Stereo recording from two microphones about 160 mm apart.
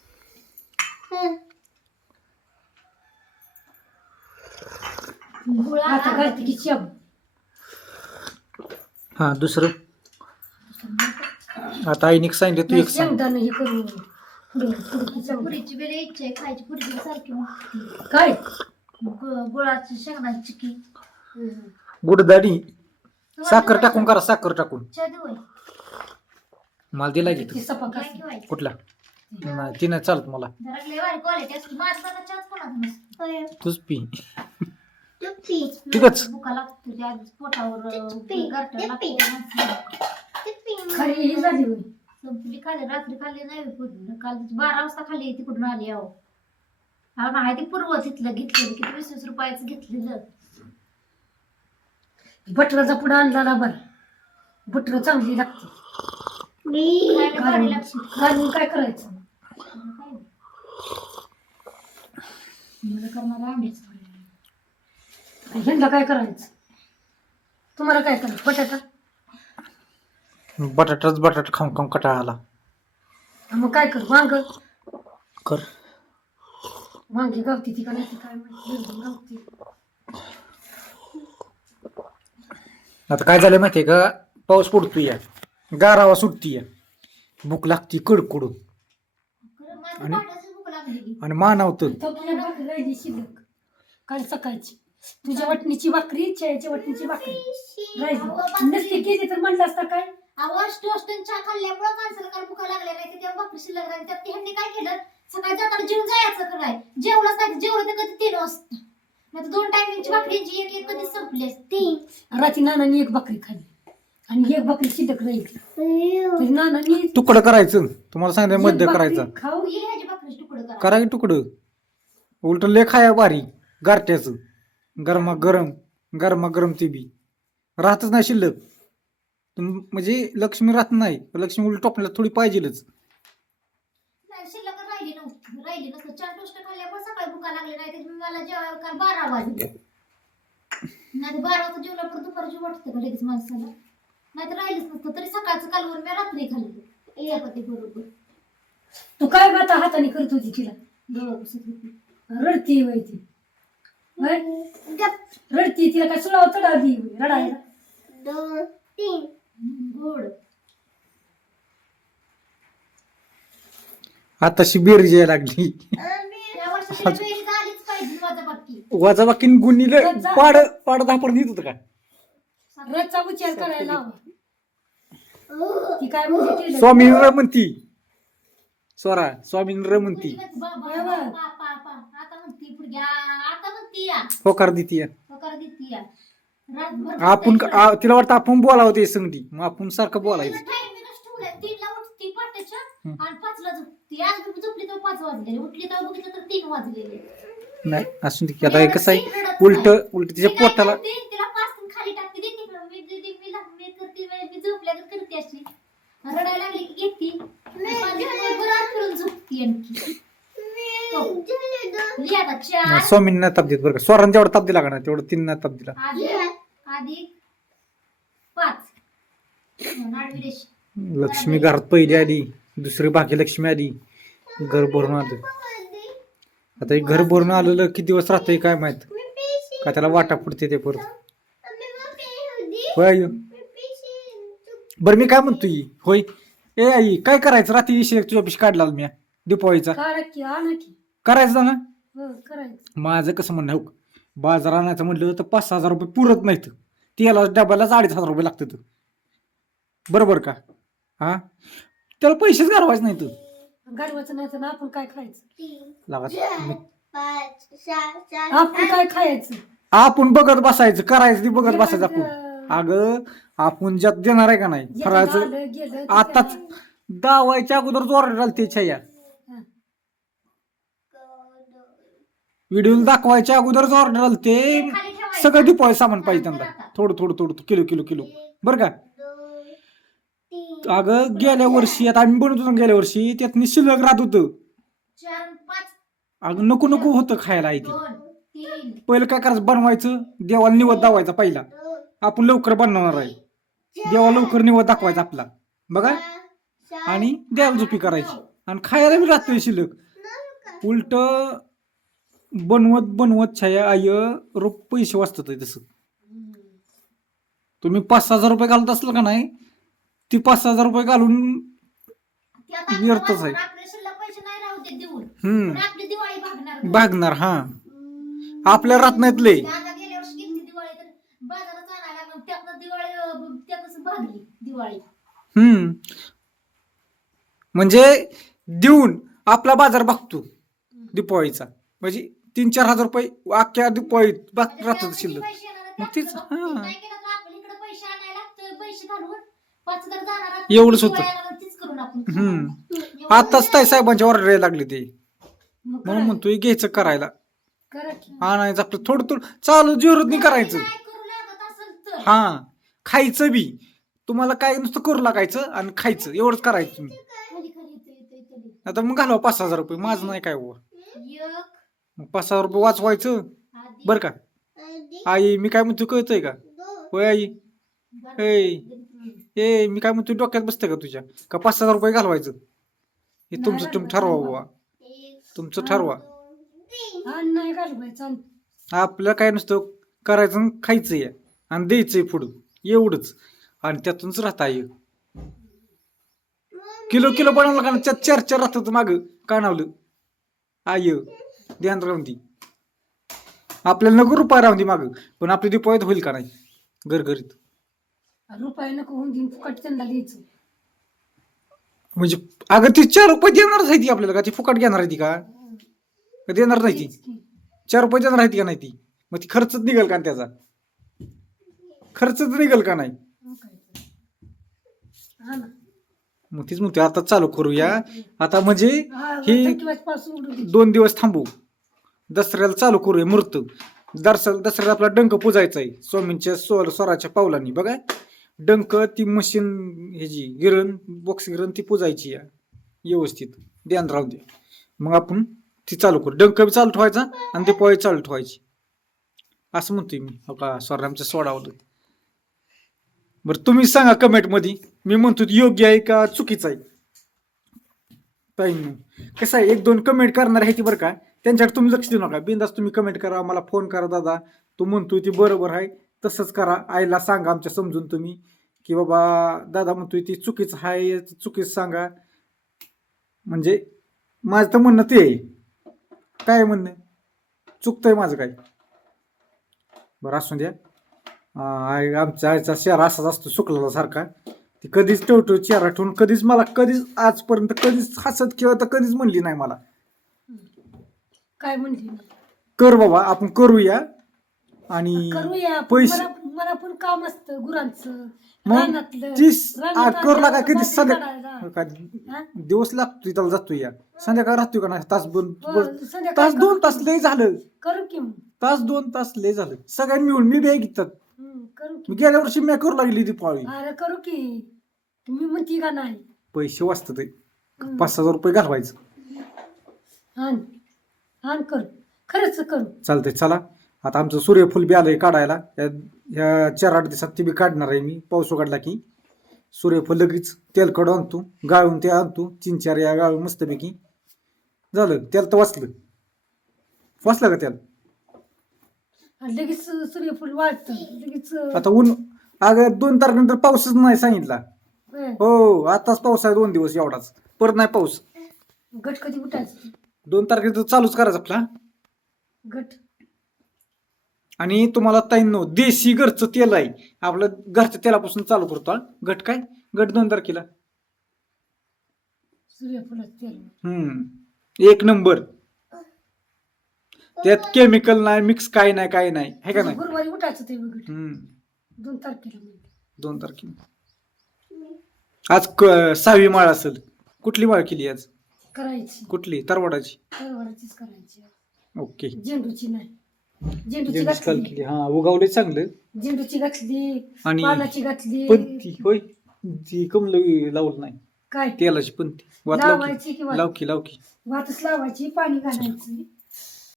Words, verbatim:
आता घालते की शाबू. हा दुसरं आता आईने सांगितलं तू एक सांग. शेंगदाणा हे करून पुरीची बेरे इच्छा आहे खायची पुरी सारखी काय गुळाची शेंगदाण्याची चिक्की गुडदाडी साखर टाकून करा साखर टाकून मला दिला की कुठला नाही ती नाही चालत मला तूच पी ठीकच संपली खाली रात्री खाली नाही काल बारा वाजता खाली तिकडून आली अहो आहे ती पूर्व तिथलं घेतलेलं किती वीस वीस रुपयाचं घेतलेलं बटराचा पुढं आणला ना बरं बटर चांगली लागते घालून काय करायचं मला करणार आंब्याचं ह्यांना काय करायचं तुम्हाला काय करायचं बटाटा बटाटाच बटाटा खाऊन खाऊन कटाळा आला मग काय कर वांग कर वांगी गावती ती का नाही काय माहिती गावती. आता काय झालं माहितीये का पाऊस पडतोय या गारावा सुटतीय भूक लागती कडकडून आणि मानवत काल सकाळची तुझ्या वाटणीची भाकरी चहाच्या वाटणीची भाकरी नसती केली तर म्हणलं असता काय आवाज टोस्टन चहा खाल्ल्यामुळे माणसाला काल भूक लागल्या नाही तेव्हा भाकरी शिल्लक राहिली त्यात ह्यांनी काय केलं सकाळी जाताना जेवून जायचं काय जेवलंच नाही जेवलं तर कधी तीन वाजता नाही दोन टायमिंगची भाकरीची एक एक कधी संपली असती रात्री नानांनी एक भाकरी खाल्ली आणि एक भाकरी शिल्लक राहिली नानांनी तुकडं करायचं तुम्हाला सांगितलं मध्य करायचं खाऊ ये ह्याची भाकरी तुकडं करा की तुकडं उलट लय खाया बारी गारट्याचं गरमा गरम गरमा गरम ते बी राहतच नाही शिल्लक म्हणजे लक्ष्मी राहत नाही लक्ष्मी उलट टोपल्याला थोडी पाहिजेलच शिल्लक राहिली नव्हती राहिली नसतं चार टोस्ट खाल्ल्यामुळे सकाळी भुका लागली नाही मला जेव्हा काल बारा वाजले नाही बारा वाजता जेवला पण दुपारची वाटते का लगेच माणसाला नाही तर राहिलीच नसतं तरी सकाळचं कालवून मी रात्री खाल्ली यापती बरोबर तू काय आता हाताने करत होती तिला रडती व्हायची रडती तिला काय सुळाव चढावती रडायला दोन तीन गोड आताशी बेरीज यायला लागली. वजाबाकीन गुन्नीला पाड पाड धापड नेत होत का रचा उचल करायला ती काय म्हणते स्वामी म्हणती स्वरा स्वामी म्हणती होकार देती आपण तिला वाटतं आपण बोलावं ते संगती मग आपण सारखं बोलायचं. नाही असून ती आता कसं आहे उलट उलट तिच्या पोटाला स्वामींना ताप देत बरं का स्वरांना जेवढा ताप दिला का ना तेवढं तीन ताप दिला. लक्ष्मी घरात पहिली आली दुसरी भाग्यलक्ष्मी आली घर भरून आलं. आता हे घर भरून आलेलं किती दिवस राहतंय काय माहित का त्याला वाटा फुटते ते परत. होय बरं मी काय म्हणतोय होय ए आई काय करायचं रात्री तुझ्या पिशी काढला मी दीपावळीचा करायचं ना. माझं कसं म्हणणं हो बाजार आणायचं म्हटलं तर पाच हजार रुपये पुरत नाहीत त्याला डब्यालाच अडीच हजार रुपये लागतात बरोबर का. हा त्याला पैसेच घालवायचे नाही तू घालवायचं नाही ना आपण काय खायचं आपण काय खायचं आपण बघत बसायचं करायचं ती बघत बसायचं आपण. अगं आपण ज्यात देणार आहे का नाही फराळाचं आताच दावायच्या अगोदर जोरात घालते छाया व्हिडिओ दाखवायच्या अगोदरच ऑर्डर आलते सगळं डिपॉय सामान पाहिजे त्यांना थोडं थोडं थोडं किलो किलो किलो बरं का. अगं गेल्या वर्षी आता आम्ही बनवत होतो गेल्या वर्षी त्यात शिल्लक राहत होतं अगं नको नको होतं खायला आहे ती. पहिलं काय करायचं बनवायचं देवाला निवद दावायचा पहिला आपण लवकर बनवणार आहे देवाला लवकर निवद दाखवायचा आपला बघा आणि देवाला झोपी करायची आणि खायला बी राहतोय शिल्लक उलट बनवत बनवत छाया आय रुप पैसे वाचतात तसं तुम्ही पाच सहा हजार रुपये घालत असाल का नाही, ती पाच सहा हजार रुपये घालून व्यर्थच आहे. हम्म भागणार. हा आपल्या रत्नातले हम्म म्हणजे देऊन आपला बाजार बघतो दिपाळीचा, म्हणजे तीन चार हजार रुपये अख्ख्या दिपाळीत राहतात शिल्लक. मग तेच हा एवढंच होतं. हम्म आताच ताई साहेबांच्या ऑर्डर यायला लागली ते, म्हणून म्हणतोय घ्यायचं करायला, आणायचं आपलं थोडं थोडं चालू जोरात नाही करायचं. हा खायचं बी तुम्हाला काय नुसतं करू लागायचं आणि खायचं एवढंच करायचं तुम्ही. आता मग घालवा पाच हजार रुपये, माझं नाही काय बाबा, पाच हजार रुपये वाचवायचं बरं का. आई मी काय म्हणतो कळतंय का? होय आई ए मी काय म्हणतो डोक्यात बसतंय का तुझ्या, का पाच हजार रुपये घालवायचं? हे तुमचं तुम्ही ठरवा बाबा, तुमचं ठरवा. आपल्याला काय नुसतं करायचं खायचं या आणि द्यायचंय पुढं एवढंच, आणि त्यातूनच राहता ये. किलो किलो बनवलं का त्यात चार चार राहतात माग कानावलं आय ध्यान राहून ती. आपल्याला नको रुपये राहून ती माग, पण आपली दिपाळीत होईल का नाही घरघरीत? रुपये नको होऊन देऊन फुकट त्यांना द्यायचं म्हणजे अगं ती चार रुपये देणारच आहे ती आपल्याला, का ती फुकट घेणार आहे ती का? देणार नाही ती, चार रुपये देणार आहे ती का नाही ती? मग ती खर्चच निघेल का त्याचा? खर्चच निघेल का नाही? मग तीच म्हणते आता चालू करूया आता, म्हणजे ही दोन दिवस थांबू, दसऱ्याला चालू करूया मूर्त. दसऱ्या दसऱ्याला आपला डंक पुजायचा आहे स्वामींच्या सोर स्वराच्या पावलांनी. बघा डंक ती मशीन ह्याची गिरण बॉक्स गिरण ती पुजायची या व्यवस्थित, ध्यान राहू दे. मग आपण ती चालू करू, डंक बी चालू ठेवायचा आणि ते पोळी चालू ठेवायची असं म्हणतोय मी. हो का सॉरी आमचं सोडावलं. बरं तुम्ही सांगा कमेंट मध्ये, मी म्हणतो योग्य आहे का चुकीचं आहे? कसं आहे एक दोन कमेंट करणार आहे ती बरं का, त्यांच्याकडे तुम्ही लक्ष देऊ नका, बिंदास तुम्ही कमेंट करा, मला फोन करा, दादा तू म्हणतोय ती बरोबर आहे तसंच करा. आईला सांगा आमच्या समजून तुम्ही की बाबा दादा म्हणतोय ती चुकीचं आहे, चुकीचं सांगा. म्हणजे माझं तर म्हणणं ते आहे, काय म्हणणं चुकतंय माझं काय? बरं असू द्या. आई आमच्या आईचा चेहरा असाच असतो सुकलेला सारखा, ती कधीच टवटव चेहरा ठेवून कधीच मला कधीच आजपर्यंत कधीच हसत किंवा तर कधीच म्हणली नाही मला. काय म्हणली? कर बाबा आपण करूया आणि पैसे मला पण काम असतं गुरांचं करू लागा. कधी संध्याकाळ दिवस लागतो त्याला जातो या, संध्याकाळ राहतोय का नाही तास दोन तास दोन तास लय झालं, करू की तास दोन तास लय झालं सगळ्यांनी मिळून. मी बी घेतात गेल्या वर्षी मी करू लागली दिपाळी. करू की मी म्हणते का नाही, पैसे वाचतात पाच हजार रुपये घालवायचं. खरंच करू चालतंय. चला आता आमचं सूर्यफूल बी आलंय काढायला, ह्या चार आठ दिवसात ती बी काढणार आहे मी. पाऊस उघडला की सूर्यफूल लगेच तेलकड आणतो, गाळून ते आणतो, तीन चार या गाळून मस्तपैकी झालं. त्याला तर वाचलं वाचलं का त्याला लगेच सूर्यफूल वाढतं लगेच. आता ऊन अगं दोन तारखेनंतर पाऊसच नाही सांगितला. हो आताच पाऊस आहे दोन दिवस एवढाच, परत नाही पाऊस. गट कधी उठायचं? दोन तारखेला चालूच करायचं आपला गट. आणि तुम्हाला ताईंनो देशी घरचं तेल आहे आपलं, घरच्या तेलापासून चालू करतो गट. काय गट दोन तारखेला सूर्यफुलाचं तेल. हम्म एक नंबर, त्यात केमिकल नाही मिक्स काय नाही काय नाही है का नाही. गुरुवारी उठायचं ते हम्म दोन तारखेला. दोन तारखेला आज सहावी माळ असेल. कुठली माळ केली आज? करायची. कुठली? तरवडाची. तरवडाचीच करायची. ओके. झेंडूची नाही, झेंडूची घातली. हा उगावले चांगलं. झेंडूची घातली आणि पानाची घातली. पंती होय ती कमल लावलं नाही काय तेलाची पंती लावायची किंवा लावकी लावकी वातच लावायची, पाणी घालायचं.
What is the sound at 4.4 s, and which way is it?
Dog, 15° right (ahead or behind).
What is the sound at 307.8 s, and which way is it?
Speech, 40° right (ahead or behind).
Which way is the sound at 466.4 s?
15° right (ahead or behind).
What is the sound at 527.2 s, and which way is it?
Speech, 15° right (ahead or behind).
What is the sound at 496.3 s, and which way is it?
Speech, 20° right (ahead or behind).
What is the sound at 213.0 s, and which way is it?
Speech, 20° right (ahead or behind).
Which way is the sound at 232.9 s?
25° right (ahead or behind).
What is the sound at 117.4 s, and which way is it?
Speech, 30° right (ahead or behind).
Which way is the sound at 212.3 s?
25° left (ahead or behind).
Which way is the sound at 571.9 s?
5° right (ahead or behind).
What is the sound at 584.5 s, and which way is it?
A man's voice, 15° left (ahead or behind).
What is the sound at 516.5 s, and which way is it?
Speech, 15° right (ahead or behind).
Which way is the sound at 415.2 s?
35° left (ahead or behind).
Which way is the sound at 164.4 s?
20° right (ahead or behind).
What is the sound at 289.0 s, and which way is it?
Speech, 40° right (ahead or behind).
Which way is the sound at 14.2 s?
5° left (ahead or behind).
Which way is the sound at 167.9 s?
20° right (ahead or behind).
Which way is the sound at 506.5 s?
15° right (ahead or behind).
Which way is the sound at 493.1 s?
20° right (ahead or behind).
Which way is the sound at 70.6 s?
Centre (ahead or behind).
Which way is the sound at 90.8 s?
15° right (ahead or behind).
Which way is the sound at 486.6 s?
Centre (ahead or behind).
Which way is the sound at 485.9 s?
15° right (ahead or behind).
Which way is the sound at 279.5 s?
40° right (ahead or behind).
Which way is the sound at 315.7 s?
35° left (ahead or behind).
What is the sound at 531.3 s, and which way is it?
Speech, 20° right (ahead or behind).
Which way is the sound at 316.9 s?
5° right (ahead or behind).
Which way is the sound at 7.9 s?
5° right (ahead or behind).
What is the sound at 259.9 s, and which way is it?
Speech, 30° right (ahead or behind).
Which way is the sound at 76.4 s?
Centre (ahead or behind).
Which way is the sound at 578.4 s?
15° left (ahead or behind).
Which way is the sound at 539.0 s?
10° left (ahead or behind).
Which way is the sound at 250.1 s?
40° right (ahead or behind).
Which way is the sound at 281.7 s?
45° right (ahead or behind).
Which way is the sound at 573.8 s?
15° left (ahead or behind).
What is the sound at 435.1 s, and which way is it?
Speech, 20° right (ahead or behind).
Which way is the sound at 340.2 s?
5° left (ahead or behind).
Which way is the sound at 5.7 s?
45° left (ahead or behind).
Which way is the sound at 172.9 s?
30° right (ahead or behind).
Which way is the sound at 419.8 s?
5° left (ahead or behind).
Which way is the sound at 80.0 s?
5° left (ahead or behind).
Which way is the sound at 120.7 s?
25° right (ahead or behind).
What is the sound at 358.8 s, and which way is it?
Speech, centre (ahead or behind).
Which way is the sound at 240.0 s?
5° right (ahead or behind).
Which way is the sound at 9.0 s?
5° right (ahead or behind).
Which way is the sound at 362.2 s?
5° left (ahead or behind).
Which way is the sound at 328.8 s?
Centre (ahead or behind).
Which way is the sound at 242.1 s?
10° right (ahead or behind).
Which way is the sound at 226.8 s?
20° right (ahead or behind).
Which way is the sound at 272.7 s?
35° right (ahead or behind).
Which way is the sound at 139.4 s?
20° right (ahead or behind).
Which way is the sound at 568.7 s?
15° left (ahead or behind).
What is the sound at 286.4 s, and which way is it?
Speech, 40° right (ahead or behind).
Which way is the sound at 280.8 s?
40° right (ahead or behind).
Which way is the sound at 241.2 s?
40° right (ahead or behind).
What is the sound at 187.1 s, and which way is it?
Speech, 15° right (ahead or behind).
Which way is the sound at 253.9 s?
10° right (ahead or behind).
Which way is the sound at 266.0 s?
35° right (ahead or behind).